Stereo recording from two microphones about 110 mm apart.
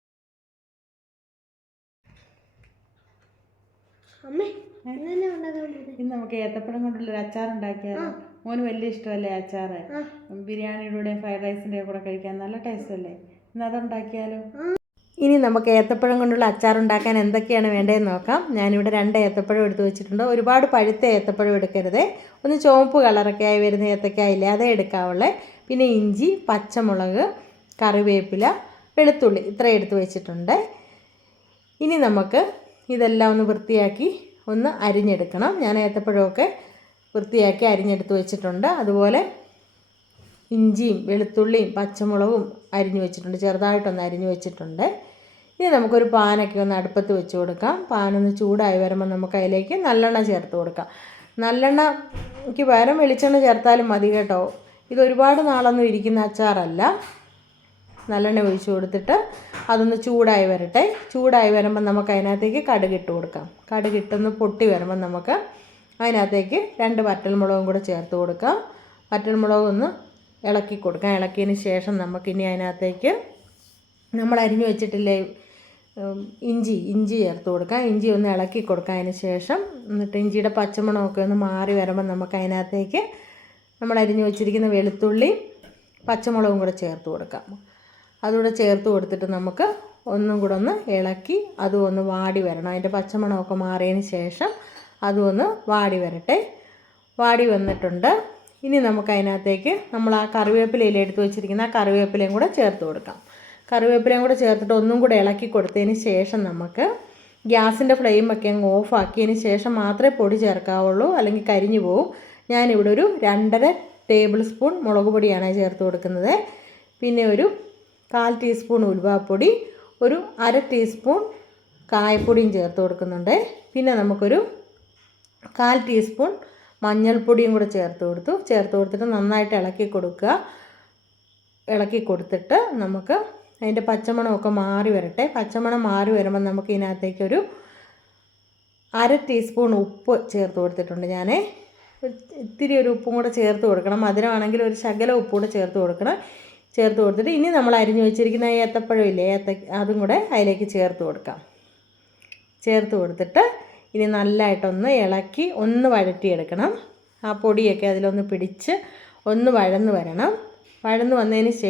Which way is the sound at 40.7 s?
30° left (ahead or behind).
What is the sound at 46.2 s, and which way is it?
A woman's voice, 30° left (ahead or behind).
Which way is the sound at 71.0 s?
15° left (ahead or behind).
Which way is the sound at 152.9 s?
25° left (ahead or behind).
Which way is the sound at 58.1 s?
25° left (ahead or behind).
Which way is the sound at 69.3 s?
25° left (ahead or behind).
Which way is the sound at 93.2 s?
15° left (ahead or behind).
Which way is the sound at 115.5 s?
30° left (ahead or behind).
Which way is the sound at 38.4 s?
25° left (ahead or behind).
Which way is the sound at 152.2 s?
20° left (ahead or behind).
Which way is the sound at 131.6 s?
20° left (ahead or behind).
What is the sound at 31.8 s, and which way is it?
A woman's voice, 30° left (ahead or behind).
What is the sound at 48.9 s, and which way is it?
A woman's voice, 20° left (ahead or behind).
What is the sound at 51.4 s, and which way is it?
A woman's voice, 25° left (ahead or behind).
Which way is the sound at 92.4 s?
30° left (ahead or behind).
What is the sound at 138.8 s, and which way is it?
A woman's voice, 25° left (ahead or behind).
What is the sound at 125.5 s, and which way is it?
A woman's voice, 25° left (ahead or behind).